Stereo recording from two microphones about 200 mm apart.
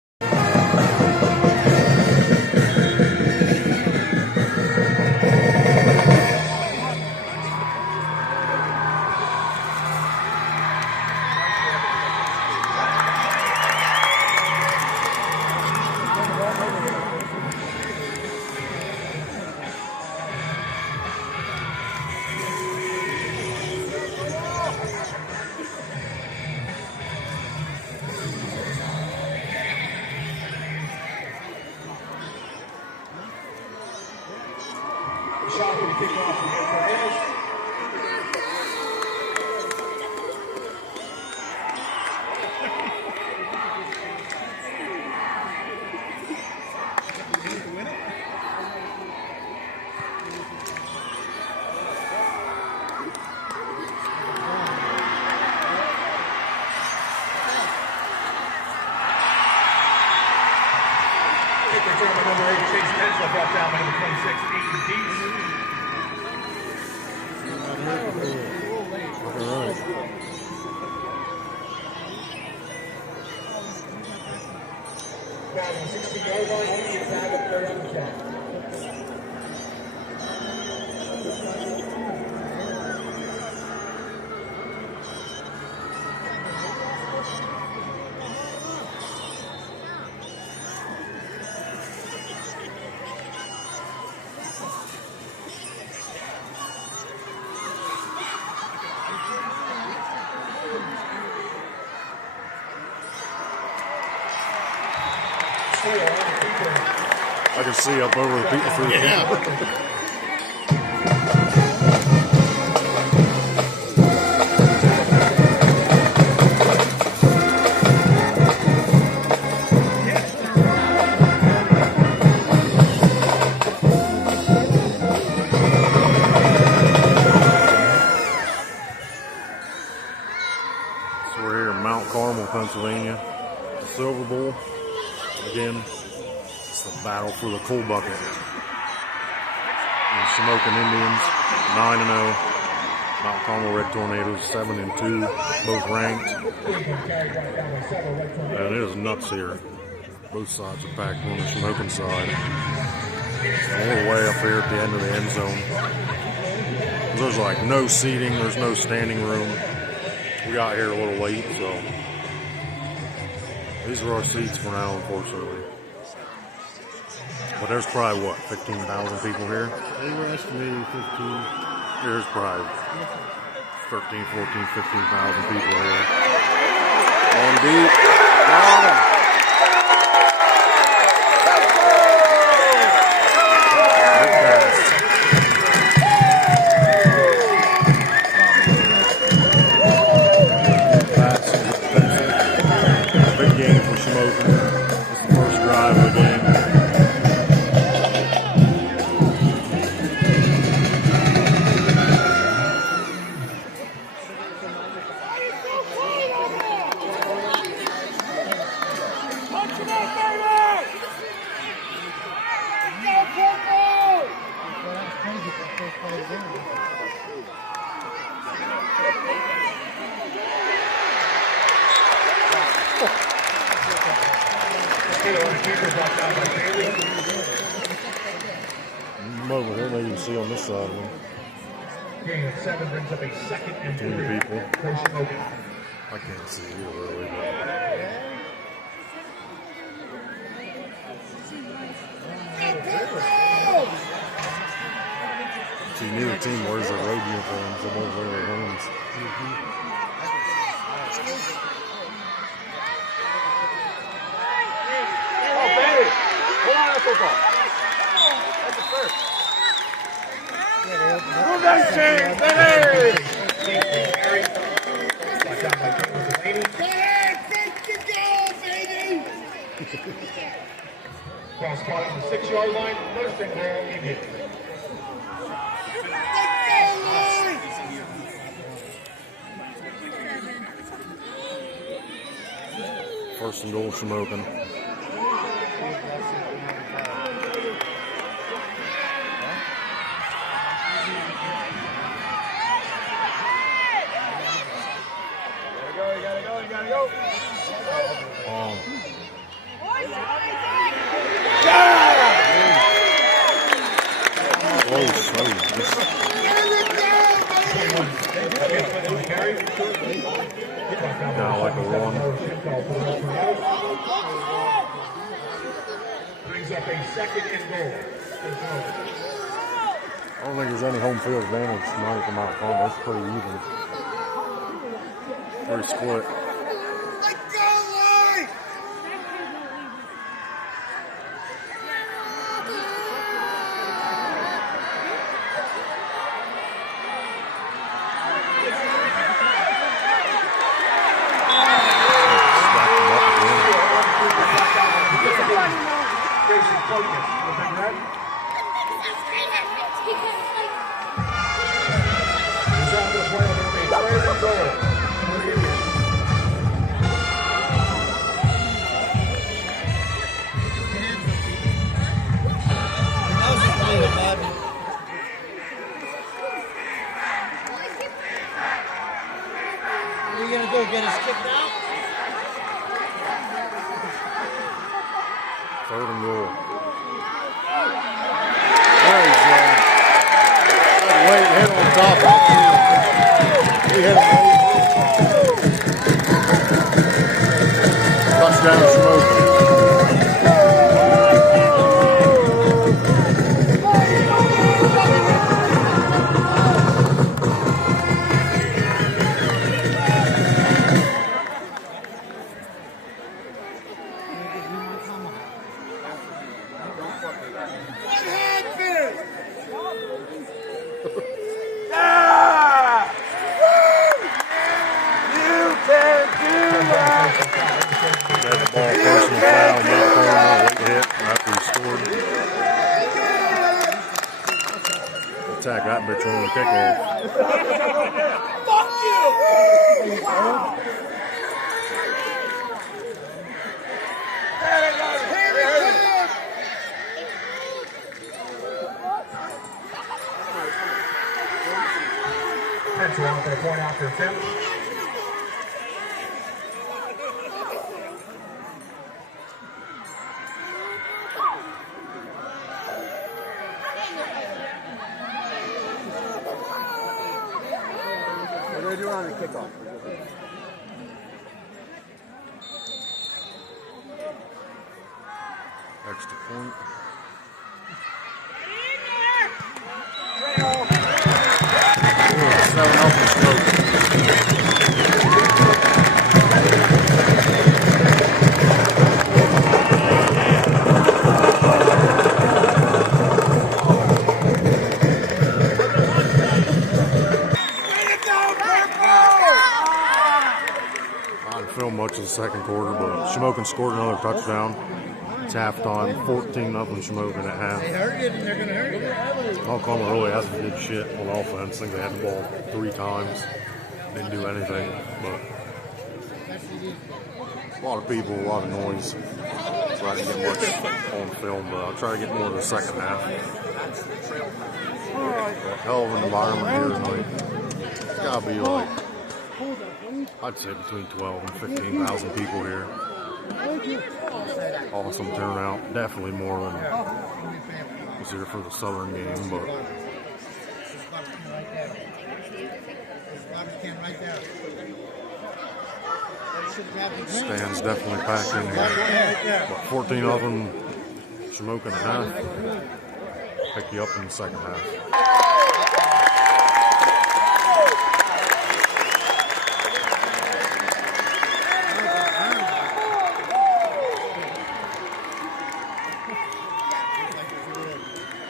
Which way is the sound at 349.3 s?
60° right (ahead or behind).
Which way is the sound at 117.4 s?
35° right (ahead or behind).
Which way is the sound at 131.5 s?
5° left (ahead or behind).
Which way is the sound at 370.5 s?
30° left (ahead or behind).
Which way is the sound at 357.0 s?
Centre (ahead or behind).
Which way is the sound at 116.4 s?
25° right (ahead or behind).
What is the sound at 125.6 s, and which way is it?
Music, 40° right (ahead or behind).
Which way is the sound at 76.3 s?
35° left (ahead or behind).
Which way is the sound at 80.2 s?
40° left (ahead or behind).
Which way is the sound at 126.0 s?
40° right (ahead or behind).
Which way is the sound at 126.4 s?
40° right (ahead or behind).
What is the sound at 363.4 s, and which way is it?
Emergency vehicle, 30° left (ahead or behind).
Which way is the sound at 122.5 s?
25° right (ahead or behind).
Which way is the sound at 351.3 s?
Centre (ahead or behind).